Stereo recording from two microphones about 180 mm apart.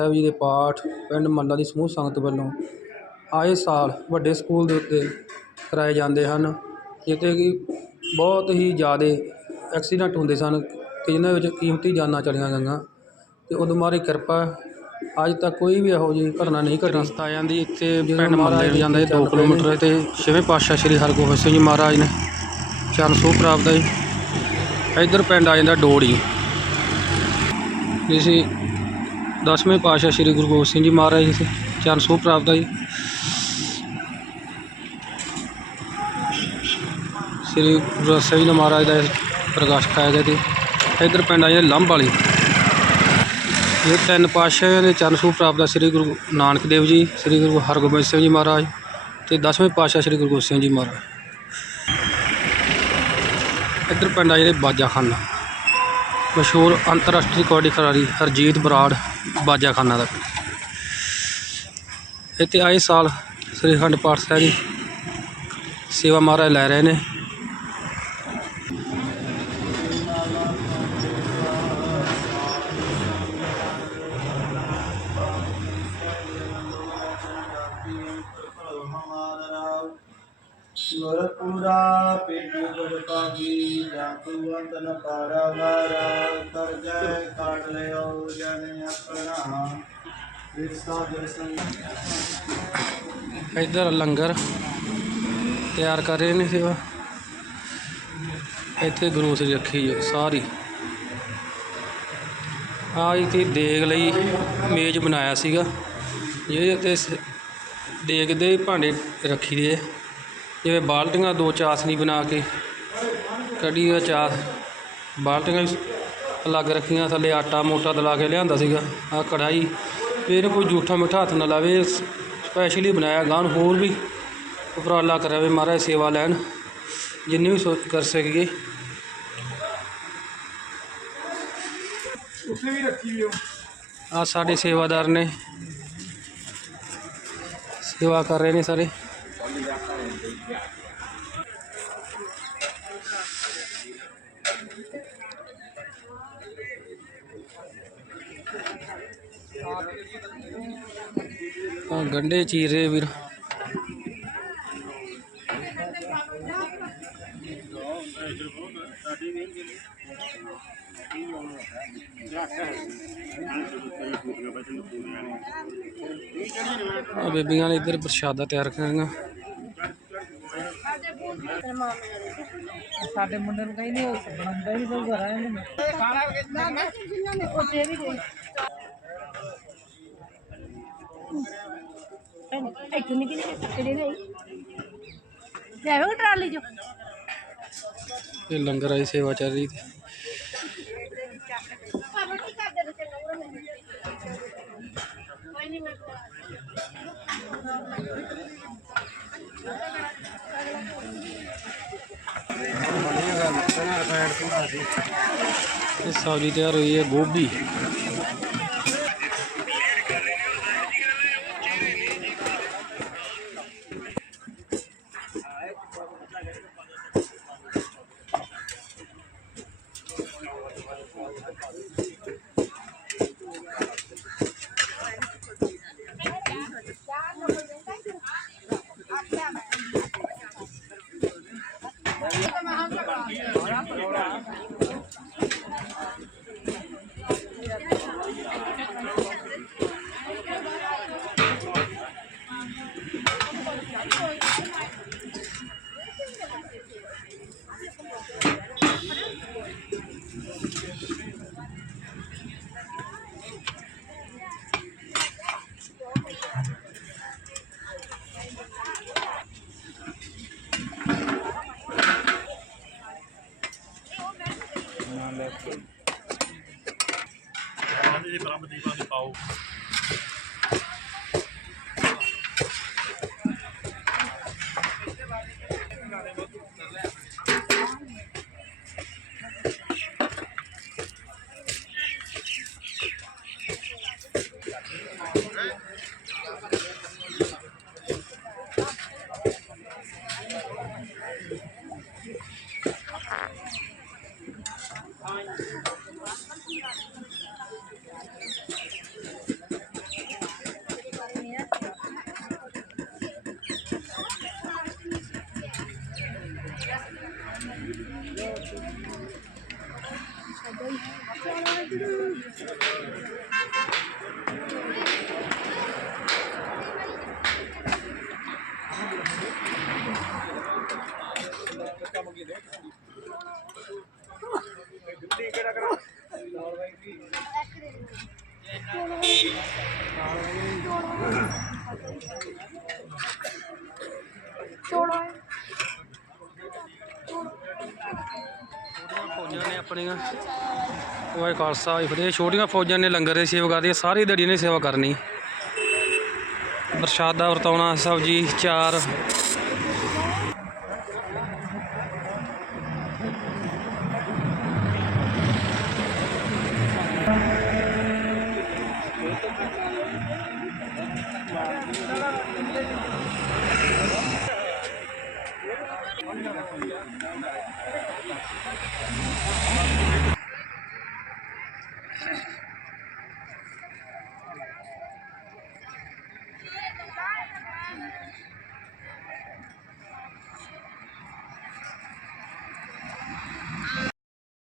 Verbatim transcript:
ਸਾਹਿਬ ਜੀ ਦੇ ਪਾਠ ਪਿੰਡ ਮੱਲਾ ਦੀ ਸਮੂਹ ਸੰਗਤ ਵੱਲੋਂ ਆਏ ਸਾਲ ਵੱਡੇ ਸਕੂਲ ਦੇ ਉੱਤੇ ਕਰਾਏ ਜਾਂਦੇ ਹਨ, ਜਿੱਥੇ ਕਿ ਬਹੁਤ ਹੀ ਜ਼ਿਆਦਾ ਐਕਸੀਡੈਂਟ ਹੁੰਦੇ ਸਨ ਕਿ ਜਿਨ੍ਹਾਂ ਵਿੱਚ ਕੀਮਤੀ ਜਾਨਾਂ ਚਲੀਆਂ ਗਈਆਂ। ਅਤੇ ਉਦੋਂ ਮਹਾਰਾਜ ਕਿਰਪਾ ਅੱਜ ਤੱਕ ਕੋਈ ਵੀ ਇਹੋ ਜਿਹੀ ਘਟਨਾ ਨਹੀਂ ਘਟੀ। ਰਸਤਾ ਆ ਜਾਂਦੀ ਇੱਥੇ ਪਿੰਡ ਮੱਲੇ ਜਾਂਦਾ ਦੋ ਕਿਲੋਮੀਟਰ ਅਤੇ ਛੇਵੇਂ ਪਾਤਸ਼ਾਹ ਸ਼੍ਰੀ ਹਰਗੋਬਿੰਦ ਸਿੰਘ ਜੀ ਮਹਾਰਾਜ ਨੇ ਚਰਨ ਛੂਹ ਪ੍ਰਾਪਤ ਹੈ ਜੀ। ਇੱਧਰ ਪਿੰਡ ਆ ਜਾਂਦਾ ਡੋੜੀ, ਜਿਸ ਦਸਵੇਂ ਪਾਤਸ਼ਾਹ ਸ਼੍ਰੀ ਗੁਰੂ ਗੋਬਿੰਦ ਸਿੰਘ ਜੀ ਮਹਾਰਾਜ ਜੀ ਚਰਨ ਛੂਹ ਪ੍ਰਾਪਤ ਹੈ ਜੀ। ਸ਼੍ਰੀ ਗੁਰੂ ਸਾਹਿਬ ਜੀ ਮਹਾਰਾਜ ਦਾ ਪ੍ਰਕਾਸ਼ ਖਾਇਆ ਗਿਆ। ਅਤੇ ਇੱਧਰ ਪਿੰਡ ਆ ਜਾਂਦਾ ਲੰਬ ਵਾਲੀ, ਇਹ ਤਿੰਨ ਪਾਤਸ਼ਾਹਾਂ ਦੇ ਚਰਨ ਛੂਹ ਪ੍ਰਾਪਤ ਸ਼੍ਰੀ ਗੁਰੂ ਨਾਨਕ ਦੇਵ ਜੀ, ਸ਼੍ਰੀ ਗੁਰੂ ਹਰਗੋਬਿੰਦ ਸਿੰਘ ਜੀ ਮਹਾਰਾਜ ਅਤੇ ਦਸਵੇਂ ਪਾਤਸ਼ਾਹ ਸ਼੍ਰੀ ਗੁਰੂ ਗੋਬਿੰਦ ਸਿੰਘ ਜੀ ਮਹਾਰਾਜ। ਇੱਧਰ ਪਿੰਡ ਆ ਜਿਹੜੇ ਬਾਜਾਖਾਨਾ, ਮਸ਼ਹੂਰ ਅੰਤਰਰਾਸ਼ਟਰੀ ਕਬੱਡੀ ਖਿਡਾਰੀ ਹਰਜੀਤ ਬਰਾੜ ਬਾਜਾਖਾਨਾ ਦਾ। ਇੱਥੇ ਆਏ ਸਾਲ ਸ੍ਰੀ ਅਖੰਡ ਪਾਠ ਸਾਹਿਬ ਦੀ ਸੇਵਾ ਮਹਾਰਾਜ ਲੈ ਰਹੇ ਨੇ। ਗੁਰਪੁਰਾ ਪੇਟੂ ਗੁਰਪਾਗੀ ਜਾਤੂ ਅੰਤਨ ਪਾਰਾਵਾਰਾ ਕਰ ਜੈ ਕਾਟ ਲਿਓ ਜਨ ਆਪਣਾ ਵਿਸਾ ਦਰਸ਼ਨ। ਇੱਧਰ ਲੰਗਰ ਤਿਆਰ ਕਰ ਰਹੇ ਨੇ ਸੇਵਾ। ਇੱਥੇ ਗਰੋਸਰੀ ਰੱਖੀ ਹੈ ਸਾਰੀ। ਆ ਇੱਥੇ ਦੇਗ ਲਈ ਮੇਜ਼ ਬਣਾਇਆ ਸੀਗਾ, ਜਿਹਦੇ ਉੱਤੇ ਦੇਗ ਦੇ ਭਾਂਡੇ ਰੱਖੀ ਦੇ, ਜਿਵੇਂ ਬਾਲਟੀਆਂ ਦੋ ਚਾਸਨੀ ਬਣਾ ਕੇ ਕੜੀ ਦਾ ਚਾਸ, ਬਾਲਟੀਆਂ ਅਲੱਗ ਰੱਖੀਆਂ, ਥੱਲੇ ਆਟਾ ਮੋਟਾ ਦਲਾ ਕੇ ਲਿਆਂਦਾ ਸੀਗਾ। ਆਹ ਕੜਾਹੀ, ਫਿਰ ਕੋਈ ਜੂਠਾ ਮਿੱਠਾ ਹੱਥ ਨਾ ਲਾਵੇ, ਸਪੈਸ਼ਲੀ ਬਣਾਇਆ। ਗਾਂ ਹੋਰ ਵੀ ਉਪਰਾਲਾ ਕਰਾਵੇ ਮਹਾਰਾਜ ਸੇਵਾ ਲੈਣ, ਜਿੰਨੀ ਵੀ ਸੋਚ ਕਰ ਸਕੀਏ। ਆਹ ਸਾਡੇ ਸੇਵਾਦਾਰ ਨੇ, ਸੇਵਾ ਕਰ ਰਹੇ ਨੇ ਸਾਰੇ। ਆ ਗੰਢੇ ਚੀਰ ਰਹੇ ਵੀਰ। ਆ ਬੀਬੀਆਂ ਨੇ ਇੱਧਰ ਪ੍ਰਸ਼ਾਦਾ ਤਿਆਰ ਕਰਾਂਗਾ। ਸਾਡੇ ਮੁੰਡੇ ਨੂੰ ਕਹੀ ਨਹੀਂ ਬਣਾਉਂਦਾ ਹੀ ਕੋਈ ਘਰ ਆਏ ਨੇ ਖਾਣਾ ਉੱਤੇ ਵੀ ਕੋਈ ਇੱਥੇ ਨਿੱਕੀ ਨਿੱਕੀ ਕਿਹੜੇ ਨੇ ਜਾਵੇ ਟਰਾਲੀ ਜੋ। ਇਹ ਲੰਗਰ ਆਈ ਸੇਵਾ ਚੱਲ ਰਹੀ ਤੇ सब्जी तैयार हुई है गोभी। फौजा ने अपनिया वाहे खालसा वाहे छोटिया फौजा ने लंगर की सेवा करदी सारी दिहाड़ी ने सेवा करनी प्रशादा वरताउणा सब्जी चार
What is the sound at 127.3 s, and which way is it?
A man's voice, 5° left (ahead or behind).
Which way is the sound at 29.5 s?
5° left (ahead or behind).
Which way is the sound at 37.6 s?
5° left (ahead or behind).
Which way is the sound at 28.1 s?
Centre (ahead or behind).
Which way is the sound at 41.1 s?
Centre (ahead or behind).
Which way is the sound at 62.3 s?
Centre (ahead or behind).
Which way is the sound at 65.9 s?
Centre (ahead or behind).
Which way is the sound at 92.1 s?
Centre (ahead or behind).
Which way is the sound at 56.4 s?
5° left (ahead or behind).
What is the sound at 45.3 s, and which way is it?
Speech, centre (ahead or behind).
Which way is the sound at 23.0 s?
Centre (ahead or behind).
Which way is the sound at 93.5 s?
5° right (ahead or behind).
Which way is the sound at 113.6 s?
Centre (ahead or behind).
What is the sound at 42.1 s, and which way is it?
Vehicle, 40° left (ahead or behind).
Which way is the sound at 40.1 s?
35° left (ahead or behind).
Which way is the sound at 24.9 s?
5° left (ahead or behind).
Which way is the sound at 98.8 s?
Centre (ahead or behind).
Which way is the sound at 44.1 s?
5° right (ahead or behind).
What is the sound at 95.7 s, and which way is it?
A man's voice, 5° right (ahead or behind).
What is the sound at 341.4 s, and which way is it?
Speech, 10° left (ahead or behind).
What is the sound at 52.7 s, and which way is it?
Vehicle, 35° left (ahead or behind).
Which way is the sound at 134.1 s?
Centre (ahead or behind).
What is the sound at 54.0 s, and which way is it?
Speech, centre (ahead or behind).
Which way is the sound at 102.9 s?
Centre (ahead or behind).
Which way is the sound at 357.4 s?
50° right (ahead or behind).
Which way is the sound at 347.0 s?
5° left (ahead or behind).